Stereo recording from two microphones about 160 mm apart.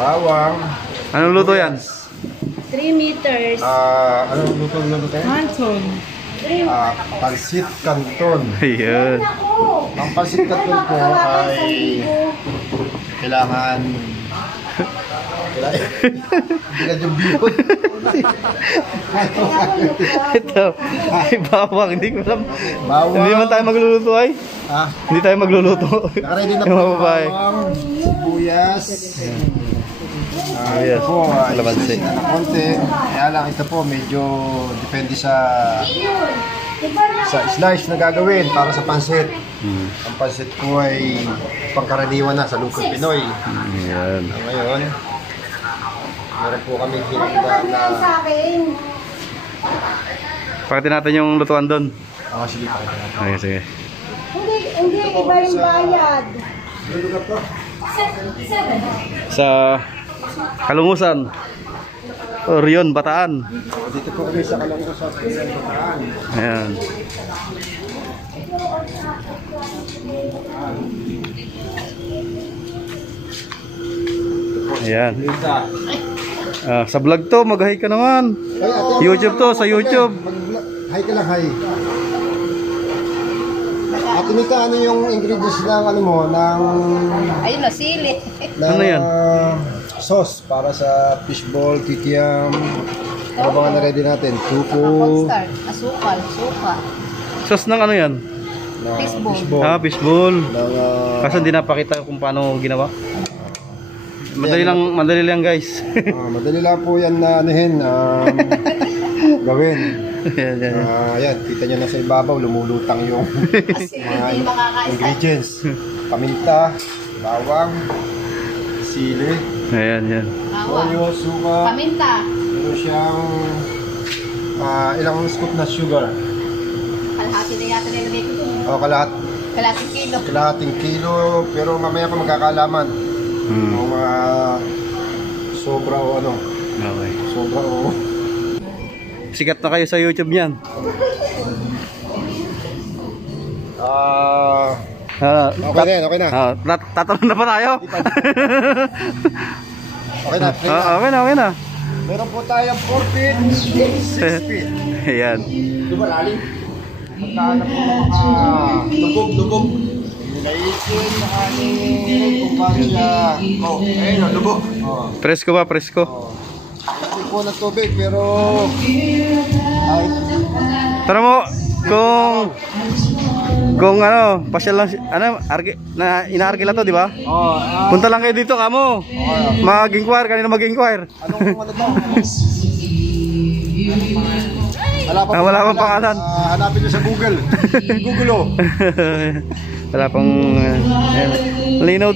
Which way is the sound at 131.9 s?
10° right (ahead or behind).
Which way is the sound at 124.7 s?
5° left (ahead or behind).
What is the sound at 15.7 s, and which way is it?
Speech, 5° right (ahead or behind).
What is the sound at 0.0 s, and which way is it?
Mantra, 5° right (ahead or behind).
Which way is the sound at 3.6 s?
10° right (ahead or behind).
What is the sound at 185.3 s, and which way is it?
A man's voice, 15° right (ahead or behind).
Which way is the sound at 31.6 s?
Centre (ahead or behind).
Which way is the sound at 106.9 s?
55° left (ahead or behind).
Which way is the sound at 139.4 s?
20° right (ahead or behind).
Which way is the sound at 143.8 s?
70° right (ahead or behind).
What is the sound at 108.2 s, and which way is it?
Speech, centre (ahead or behind).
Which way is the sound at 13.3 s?
Centre (ahead or behind).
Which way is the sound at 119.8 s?
5° right (ahead or behind).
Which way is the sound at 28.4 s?
50° left (ahead or behind).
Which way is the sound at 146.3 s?
10° right (ahead or behind).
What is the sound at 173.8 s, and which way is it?
Speech, 15° right (ahead or behind).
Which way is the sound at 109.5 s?
40° left (ahead or behind).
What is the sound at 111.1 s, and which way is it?
Speech, 60° left (ahead or behind).